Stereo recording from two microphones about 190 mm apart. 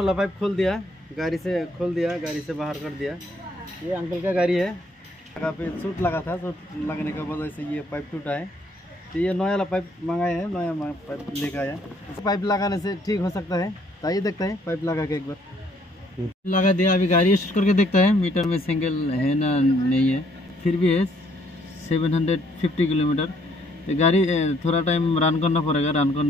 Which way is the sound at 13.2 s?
15° left (ahead or behind).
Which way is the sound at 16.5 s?
40° left (ahead or behind).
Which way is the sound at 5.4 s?
10° left (ahead or behind).